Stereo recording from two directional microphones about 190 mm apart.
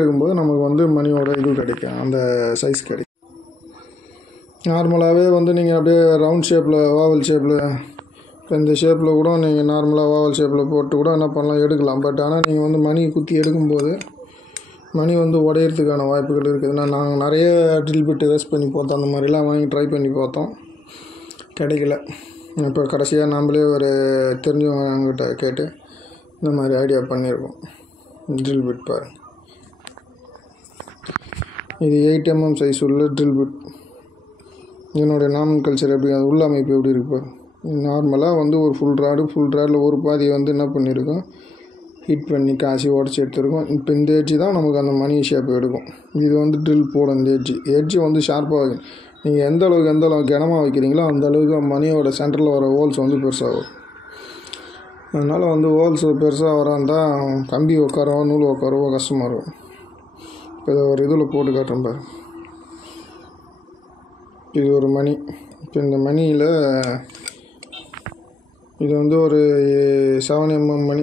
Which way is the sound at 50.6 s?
25° left (ahead or behind).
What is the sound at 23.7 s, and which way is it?
Speech, 30° left (ahead or behind).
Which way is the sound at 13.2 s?
40° left (ahead or behind).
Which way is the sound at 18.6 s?
45° left (ahead or behind).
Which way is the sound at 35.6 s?
30° left (ahead or behind).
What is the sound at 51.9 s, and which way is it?
Speech, centre (ahead or behind).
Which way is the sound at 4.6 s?
30° left (ahead or behind).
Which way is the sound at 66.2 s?
30° left (ahead or behind).